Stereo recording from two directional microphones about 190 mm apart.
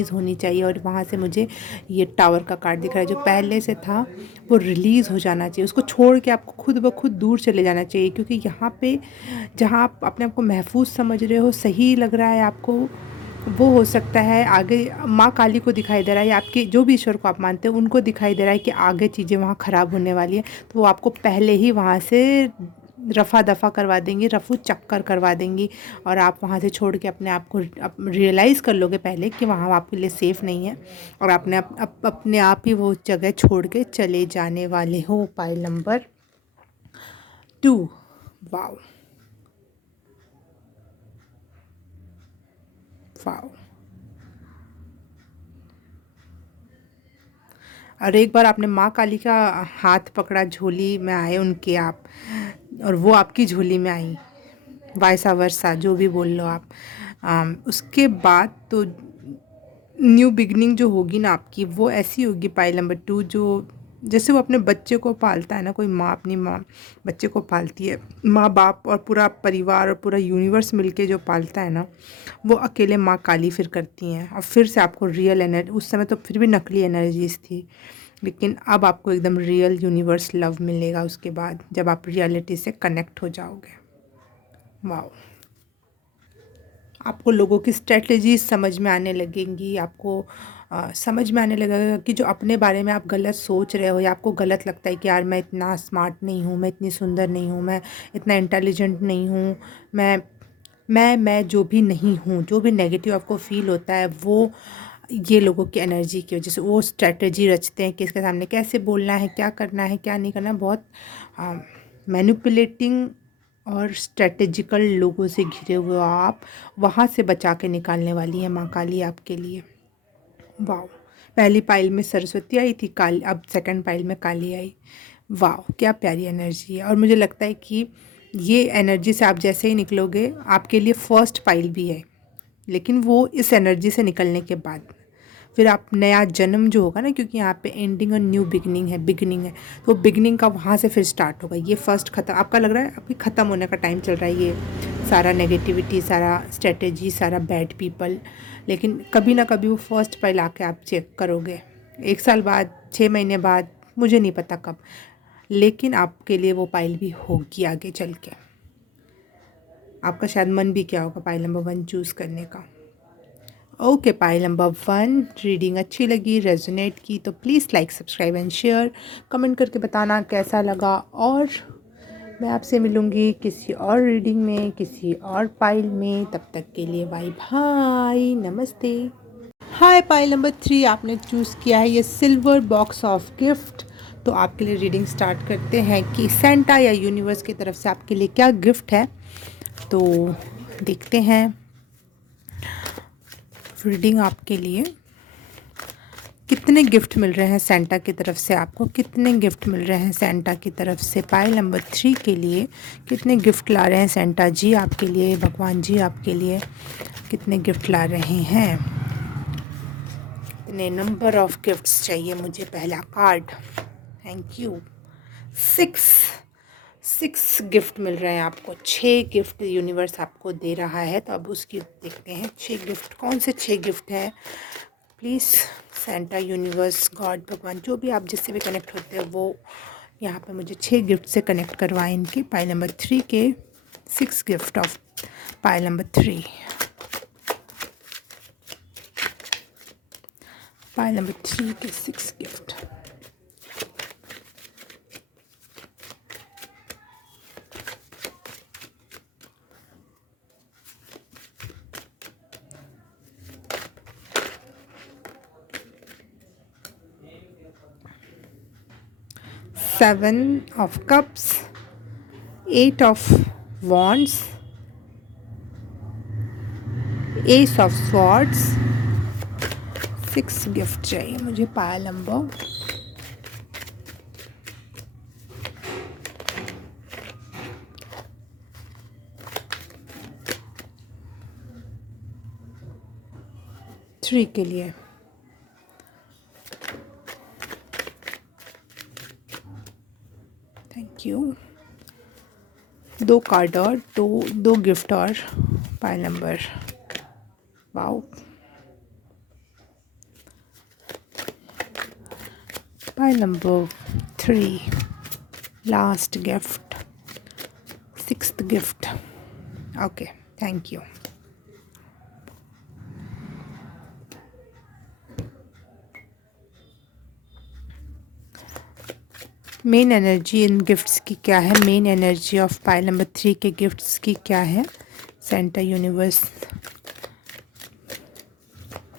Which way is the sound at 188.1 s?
35° left (ahead or behind).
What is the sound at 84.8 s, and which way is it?
A woman's voice, 45° left (ahead or behind).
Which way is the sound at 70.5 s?
50° left (ahead or behind).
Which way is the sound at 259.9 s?
40° left (ahead or behind).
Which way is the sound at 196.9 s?
45° left (ahead or behind).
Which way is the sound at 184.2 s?
35° left (ahead or behind).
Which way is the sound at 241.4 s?
25° left (ahead or behind).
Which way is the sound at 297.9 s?
35° left (ahead or behind).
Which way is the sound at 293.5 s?
40° left (ahead or behind).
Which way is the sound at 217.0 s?
40° left (ahead or behind).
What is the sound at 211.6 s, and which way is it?
A woman's voice, 50° left (ahead or behind).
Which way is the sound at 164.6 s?
40° left (ahead or behind).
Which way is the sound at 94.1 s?
45° left (ahead or behind).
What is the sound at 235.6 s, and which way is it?
Speech, 50° left (ahead or behind).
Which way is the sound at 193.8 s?
50° left (ahead or behind).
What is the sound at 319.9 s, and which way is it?
Speech, 50° left (ahead or behind).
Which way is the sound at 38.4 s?
35° left (ahead or behind).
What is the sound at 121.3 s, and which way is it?
A woman's voice, 50° left (ahead or behind).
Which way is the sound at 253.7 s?
Centre (ahead or behind).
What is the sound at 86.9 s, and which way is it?
A woman's voice, 40° left (ahead or behind).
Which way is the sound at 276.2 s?
5° left (ahead or behind).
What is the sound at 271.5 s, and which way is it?
A woman's voice, 25° left (ahead or behind).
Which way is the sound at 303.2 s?
45° left (ahead or behind).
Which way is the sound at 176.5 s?
30° left (ahead or behind).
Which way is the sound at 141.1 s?
45° left (ahead or behind).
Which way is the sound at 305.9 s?
35° left (ahead or behind).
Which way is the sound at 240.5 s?
50° left (ahead or behind).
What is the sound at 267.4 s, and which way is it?
A woman's voice, 40° left (ahead or behind).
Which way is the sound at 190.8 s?
45° left (ahead or behind).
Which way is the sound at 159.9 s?
40° left (ahead or behind).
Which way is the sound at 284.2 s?
25° left (ahead or behind).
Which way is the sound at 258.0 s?
30° left (ahead or behind).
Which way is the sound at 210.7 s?
45° left (ahead or behind).